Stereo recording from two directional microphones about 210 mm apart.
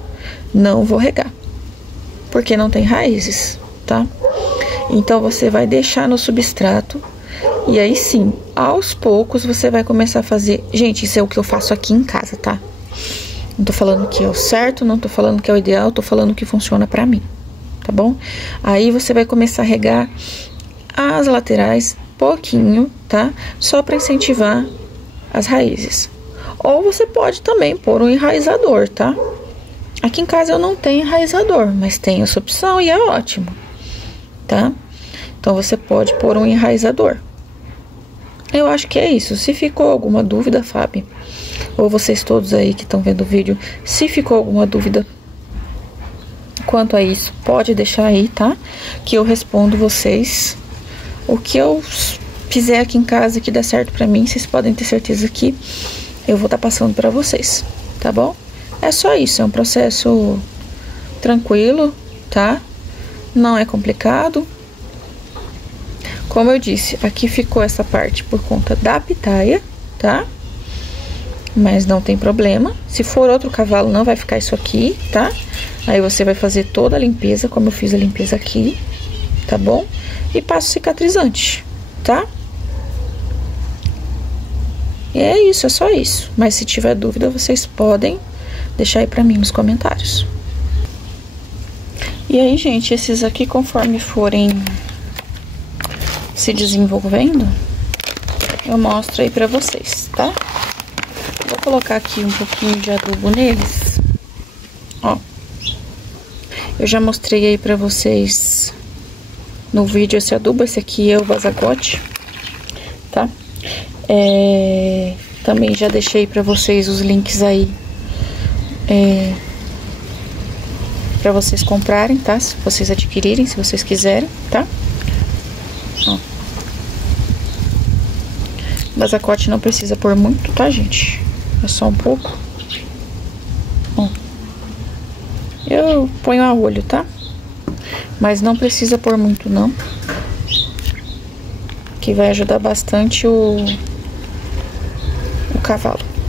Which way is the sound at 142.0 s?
Centre (ahead or behind).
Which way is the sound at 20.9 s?
Centre (ahead or behind).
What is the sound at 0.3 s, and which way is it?
Speech, centre (ahead or behind).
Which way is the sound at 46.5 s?
10° right (ahead or behind).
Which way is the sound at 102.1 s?
25° right (ahead or behind).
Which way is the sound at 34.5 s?
Centre (ahead or behind).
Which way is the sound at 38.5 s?
Centre (ahead or behind).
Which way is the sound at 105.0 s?
Centre (ahead or behind).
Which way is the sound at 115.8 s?
Centre (ahead or behind).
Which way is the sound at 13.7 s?
Centre (ahead or behind).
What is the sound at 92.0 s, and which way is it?
Speech, centre (ahead or behind).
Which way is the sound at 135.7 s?
Centre (ahead or behind).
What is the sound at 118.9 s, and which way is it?
Speech, centre (ahead or behind).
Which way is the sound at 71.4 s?
5° left (ahead or behind).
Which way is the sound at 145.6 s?
Centre (ahead or behind).